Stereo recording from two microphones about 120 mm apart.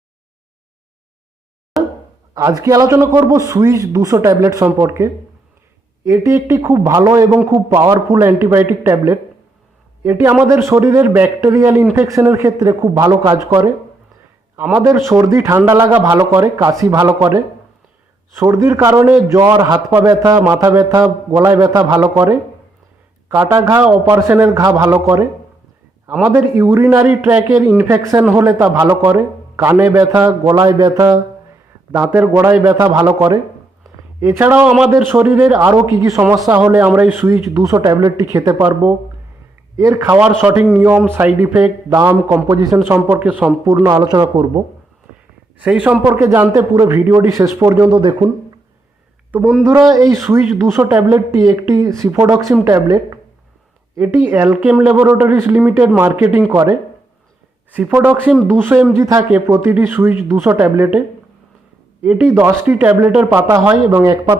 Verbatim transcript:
আজকে আলোচনা করব সুইস দুশো ট্যাবলেট সম্পর্কে। এটি একটি খুব ভালো এবং খুব পাওয়ারফুল অ্যান্টিবায়োটিক ট্যাবলেট। এটি আমাদের শরীরের ব্যাকটেরিয়াল ইনফেকশনের ক্ষেত্রে খুব ভালো কাজ করে। আমাদের সর্দি ঠান্ডা লাগা ভালো করে, কাশি ভালো করে, সর্দির কারণে জ্বর, হাত পা ব্যথা, মাথা ব্যথা, গলায় ব্যথা ভালো করে, কাটা ঘা, অপারেশনের ঘা ভালো করে, আমাদের ইউরিনারি ট্র্যাকের ইনফেকশন হলে তা ভালো করে, কানে ব্যথা, গলায় ব্যথা, দাঁতের গোড়ায় ব্যথা ভালো করে। এছাড়াও আমাদের শরীরের আরও কী কী সমস্যা হলে আমরা এই সুইচ দুশো ট্যাবলেটটি খেতে পারবো, এর খাওয়ার সঠিক নিয়ম, সাইড ইফেক্ট, দাম, কম্পোজিশন সম্পর্কে সম্পূর্ণ আলোচনা করব। সেই সম্পর্কে জানতে পুরো ভিডিওটি শেষ পর্যন্ত দেখুন। তো বন্ধুরা, এই সুইচ দুশো ট্যাবলেটটি একটি সিফোডক্সিম ট্যাবলেট। এটি অ্যালকেম ল্যাবরেটরিজ লিমিটেড মার্কেটিং করে। সিফোডক্সিম দুশো এমজি থাকে প্রতিটি সুইচ দুশো ট্যাবলেটে। এটি দশটি ট্যাবলেটের পাতা হয় এবং এক পাতা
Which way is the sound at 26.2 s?
15° right (ahead or behind).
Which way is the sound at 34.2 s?
20° right (ahead or behind).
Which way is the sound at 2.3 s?
30° right (ahead or behind).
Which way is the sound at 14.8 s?
30° right (ahead or behind).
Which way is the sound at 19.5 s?
35° right (ahead or behind).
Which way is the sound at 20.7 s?
30° right (ahead or behind).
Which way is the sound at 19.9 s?
20° right (ahead or behind).